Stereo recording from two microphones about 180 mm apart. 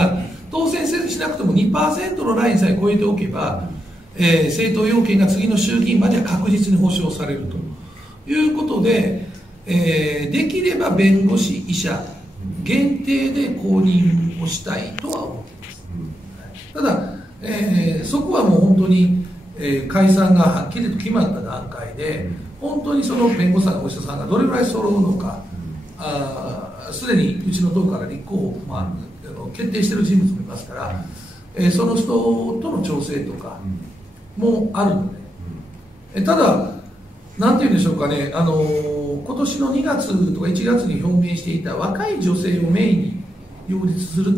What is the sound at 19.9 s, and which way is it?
Speech, 10° right (ahead or behind).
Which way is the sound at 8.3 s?
5° right (ahead or behind).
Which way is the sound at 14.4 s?
20° right (ahead or behind).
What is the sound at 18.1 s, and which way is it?
A man's voice, 5° right (ahead or behind).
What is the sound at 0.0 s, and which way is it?
A man's voice, 5° right (ahead or behind).